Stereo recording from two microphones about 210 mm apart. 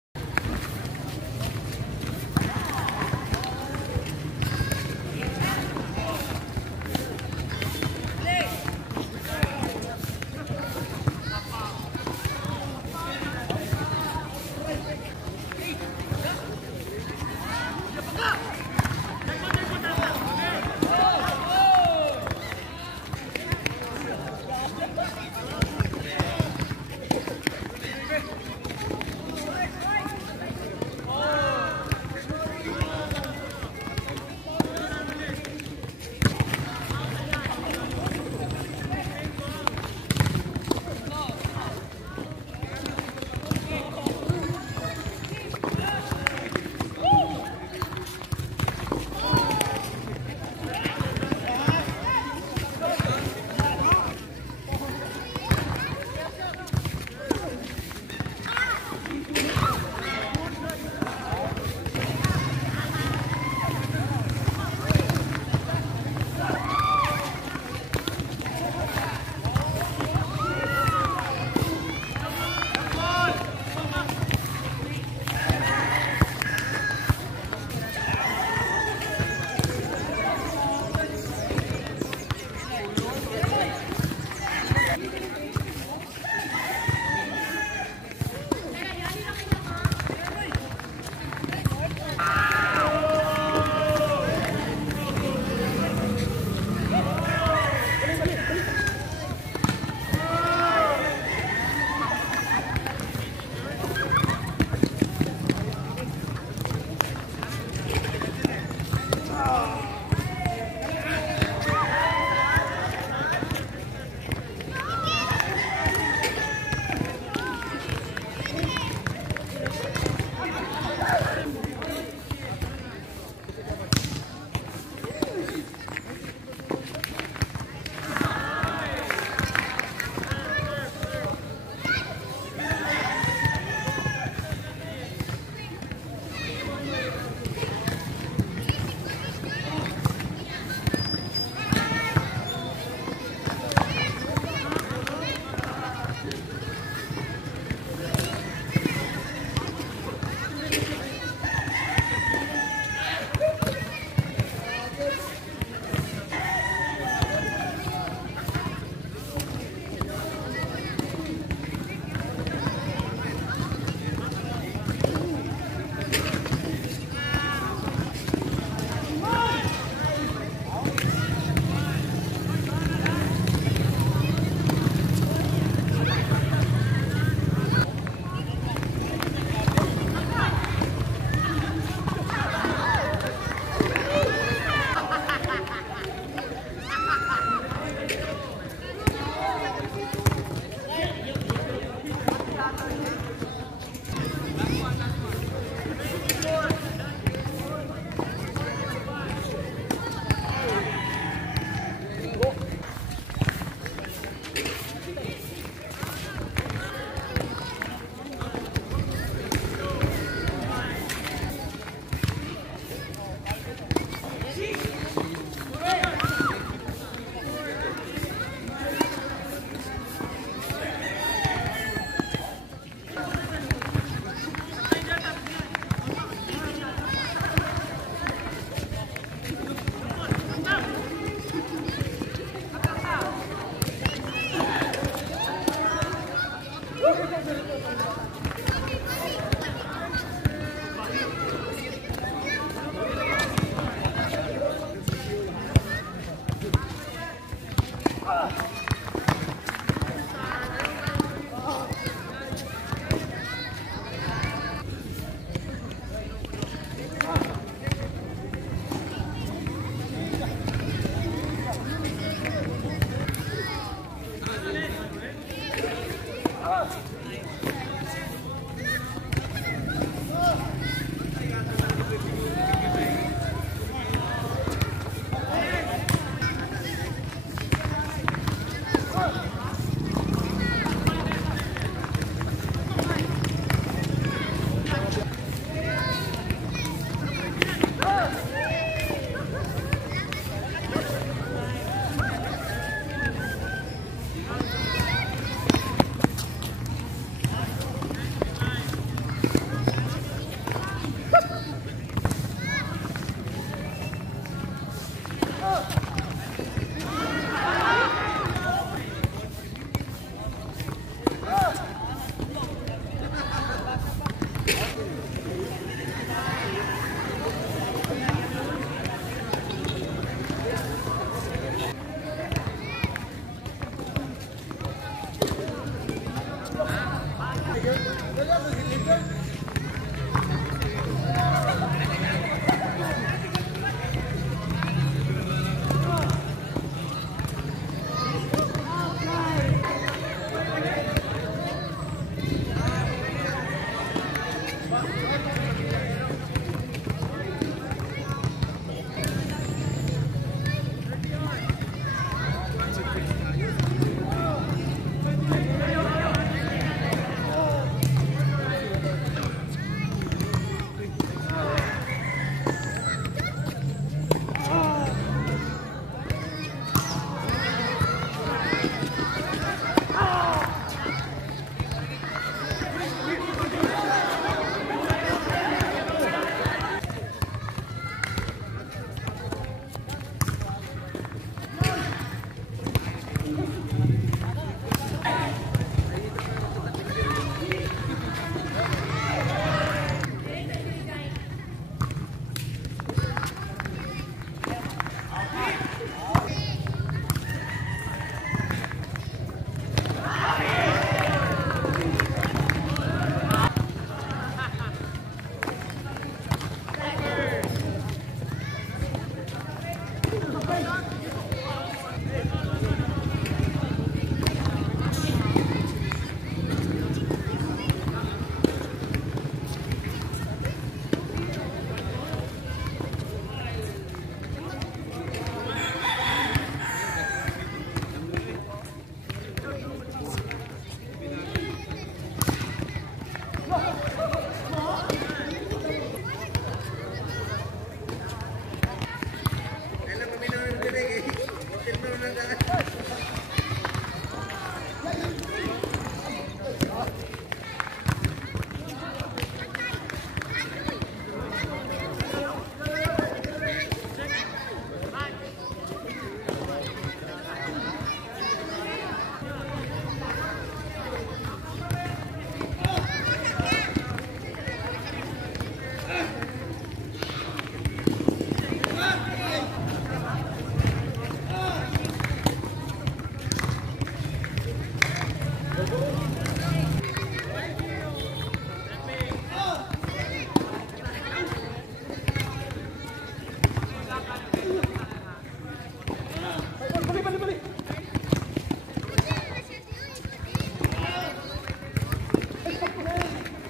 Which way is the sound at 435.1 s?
Centre (ahead or behind).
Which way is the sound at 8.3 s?
40° left (ahead or behind).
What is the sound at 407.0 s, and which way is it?
Run, 5° right (ahead or behind).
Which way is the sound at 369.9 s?
10° right (ahead or behind).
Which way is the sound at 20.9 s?
45° left (ahead or behind).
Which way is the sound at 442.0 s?
55° left (ahead or behind).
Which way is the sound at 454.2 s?
40° right (ahead or behind).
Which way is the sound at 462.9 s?
40° right (ahead or behind).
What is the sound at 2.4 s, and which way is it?
Run, 20° left (ahead or behind).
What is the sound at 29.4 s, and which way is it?
Vehicle, 55° left (ahead or behind).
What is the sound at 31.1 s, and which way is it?
Basketball bounce, 45° left (ahead or behind).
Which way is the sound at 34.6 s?
15° left (ahead or behind).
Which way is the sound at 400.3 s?
5° right (ahead or behind).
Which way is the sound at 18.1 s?
Centre (ahead or behind).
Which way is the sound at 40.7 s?
20° left (ahead or behind).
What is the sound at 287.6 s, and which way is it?
Chop, 5° right (ahead or behind).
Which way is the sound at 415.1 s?
30° left (ahead or behind).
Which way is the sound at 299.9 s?
50° right (ahead or behind).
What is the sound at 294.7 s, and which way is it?
Run, 45° right (ahead or behind).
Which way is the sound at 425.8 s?
25° right (ahead or behind).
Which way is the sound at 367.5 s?
45° right (ahead or behind).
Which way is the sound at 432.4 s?
15° left (ahead or behind).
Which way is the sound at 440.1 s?
55° left (ahead or behind).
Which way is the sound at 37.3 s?
40° left (ahead or behind).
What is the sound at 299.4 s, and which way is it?
Run, 40° right (ahead or behind).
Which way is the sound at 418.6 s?
30° left (ahead or behind).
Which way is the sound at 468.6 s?
5° right (ahead or behind).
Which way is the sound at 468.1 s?
15° left (ahead or behind).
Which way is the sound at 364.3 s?
30° left (ahead or behind).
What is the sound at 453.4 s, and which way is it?
Run, 45° right (ahead or behind).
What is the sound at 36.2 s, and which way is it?
Basketball bounce, 50° left (ahead or behind).